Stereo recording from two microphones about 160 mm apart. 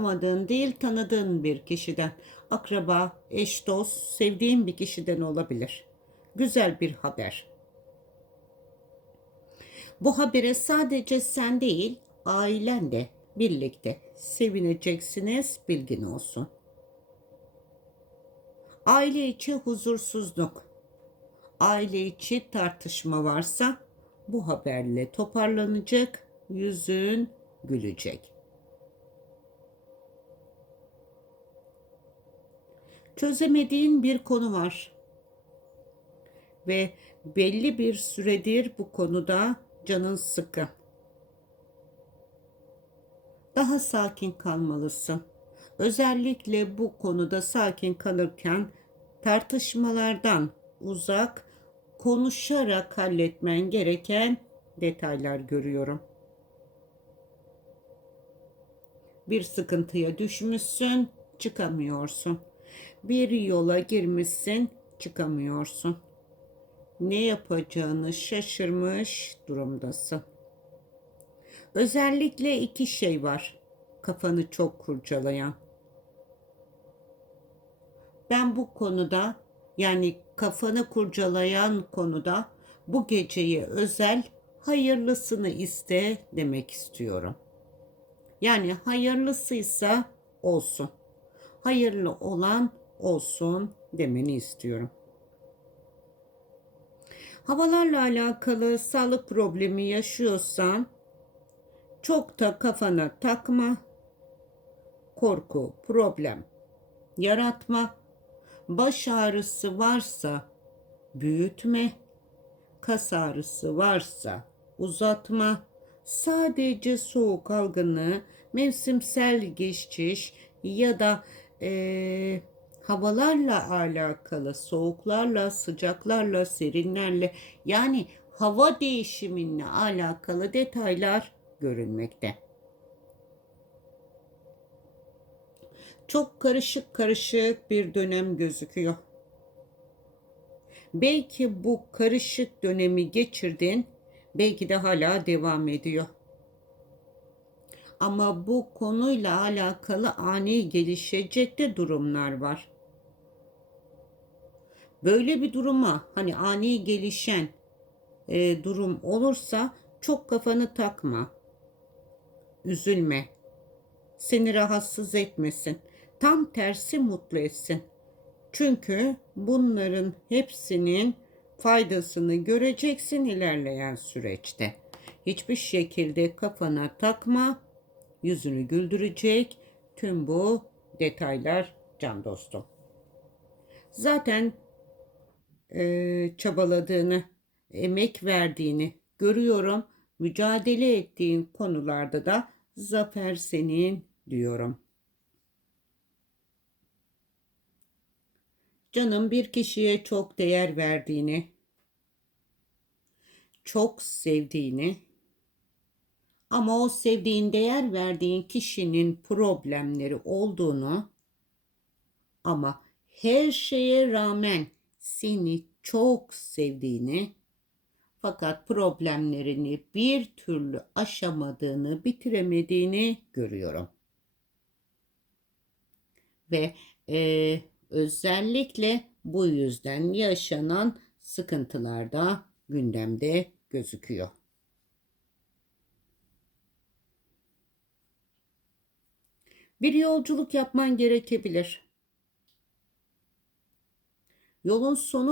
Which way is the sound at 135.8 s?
45° left (ahead or behind).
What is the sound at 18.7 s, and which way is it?
A woman's voice, 55° left (ahead or behind).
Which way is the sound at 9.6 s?
55° left (ahead or behind).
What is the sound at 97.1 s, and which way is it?
Speech, 55° left (ahead or behind).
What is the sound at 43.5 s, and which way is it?
Speech, 50° left (ahead or behind).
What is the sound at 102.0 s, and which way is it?
Speech, 55° left (ahead or behind).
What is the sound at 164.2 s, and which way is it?
Speech, 55° left (ahead or behind).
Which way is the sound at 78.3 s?
45° left (ahead or behind).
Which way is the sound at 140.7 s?
55° left (ahead or behind).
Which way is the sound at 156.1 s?
45° left (ahead or behind).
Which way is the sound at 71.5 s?
55° left (ahead or behind).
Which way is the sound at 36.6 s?
55° left (ahead or behind).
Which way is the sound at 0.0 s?
45° left (ahead or behind).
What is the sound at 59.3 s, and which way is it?
Speech, 50° left (ahead or behind).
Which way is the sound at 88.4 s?
55° left (ahead or behind).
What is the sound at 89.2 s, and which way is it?
Speech, 55° left (ahead or behind).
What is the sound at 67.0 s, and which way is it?
A woman's voice, 50° left (ahead or behind).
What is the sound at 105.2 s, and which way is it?
Speech, 55° left (ahead or behind).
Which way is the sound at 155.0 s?
55° left (ahead or behind).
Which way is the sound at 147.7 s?
55° left (ahead or behind).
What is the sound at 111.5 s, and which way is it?
Speech, 45° left (ahead or behind).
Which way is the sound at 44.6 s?
50° left (ahead or behind).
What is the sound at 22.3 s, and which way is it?
Speech, 50° left (ahead or behind).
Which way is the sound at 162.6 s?
55° left (ahead or behind).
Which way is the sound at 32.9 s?
55° left (ahead or behind).